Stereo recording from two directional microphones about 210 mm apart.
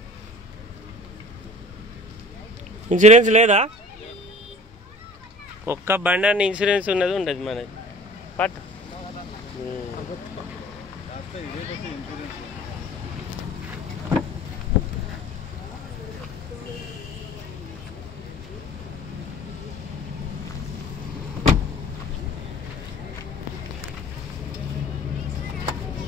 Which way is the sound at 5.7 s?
10° right (ahead or behind).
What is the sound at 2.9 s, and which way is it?
Speech, 35° right (ahead or behind).